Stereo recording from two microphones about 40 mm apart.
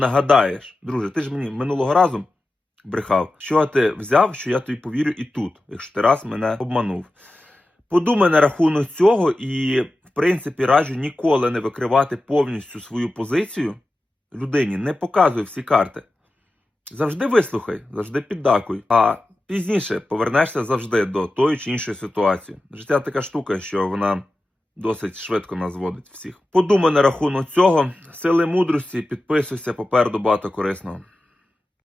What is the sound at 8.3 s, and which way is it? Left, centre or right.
Speech, left.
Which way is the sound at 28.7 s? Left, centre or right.
Left.